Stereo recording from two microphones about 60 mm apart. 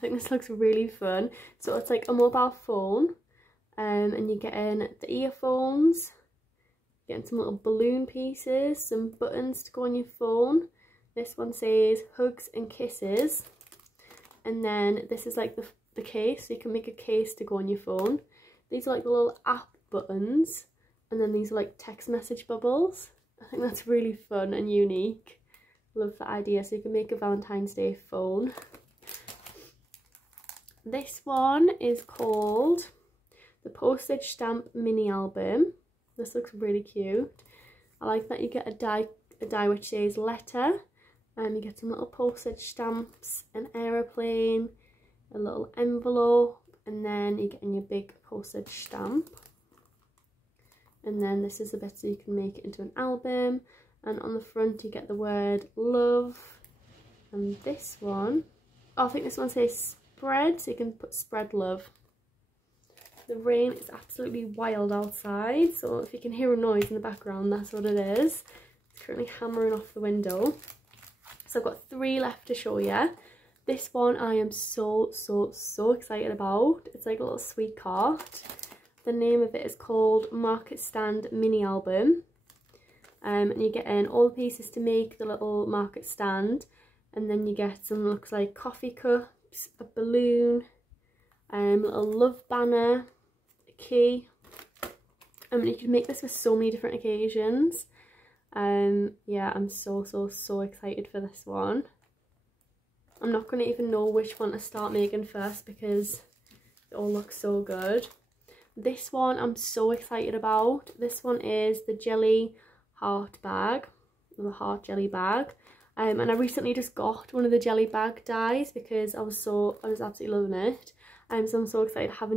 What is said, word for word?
I think this looks really fun. So it's like a mobile phone, um, and you get in the earphones, getting some little balloon pieces, some buttons to go on your phone. This one says hugs and kisses, and then this is like the, the case, so you can make a case to go on your phone. These are like the little app buttons, and then these are like text message bubbles. I think that's really fun and unique. Love that idea. So you can make a Valentine's Day phone. This one is called the Postage Stamp Mini Album. This looks really cute. I like that you get a die, a die which says letter, and you get some little postage stamps, an aeroplane, a little envelope, and then you get in your big postage stamp. And then this is the bit so you can make it into an album, and on the front you get the word love. And this one, oh, I think this one says spread, so you can put spread love. The rain is absolutely wild outside, so if you can hear a noise in the background, that's what it is. It's currently hammering off the window. So I've got three left to show you. This one I am so, so, so excited about. It's like a little sweet cart. The name of it is called Market Stand Mini Album. Um, and you get in all the pieces to make the little market stand. And then you get some, looks like coffee cups, a balloon, um, a little love banner, a key. I mean, you can make this for so many different occasions. Um, yeah, I'm so, so, so excited for this one. I'm not going to even know which one to start making first because it all looks so good. This one I'm so excited about. This one is the jelly heart bag, the heart jelly bag. Um, and I recently just got one of the jelly bag dies because I was so, I was absolutely loving it. Um, so I'm so excited to have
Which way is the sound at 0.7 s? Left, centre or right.
Left.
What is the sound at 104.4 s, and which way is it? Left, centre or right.
Speech, left.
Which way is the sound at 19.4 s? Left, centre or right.
Left.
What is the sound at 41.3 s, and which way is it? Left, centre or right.
Speech, left.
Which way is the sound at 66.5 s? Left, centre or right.
Left.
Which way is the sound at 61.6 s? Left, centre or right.
Left.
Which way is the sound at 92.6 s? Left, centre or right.
Left.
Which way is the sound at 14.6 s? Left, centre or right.
Left.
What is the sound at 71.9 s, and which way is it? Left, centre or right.
Speech, centre.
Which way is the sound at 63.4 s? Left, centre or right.
Left.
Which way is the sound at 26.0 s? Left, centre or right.
Left.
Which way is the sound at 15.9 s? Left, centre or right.
Centre.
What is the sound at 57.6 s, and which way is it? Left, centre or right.
Speech, left.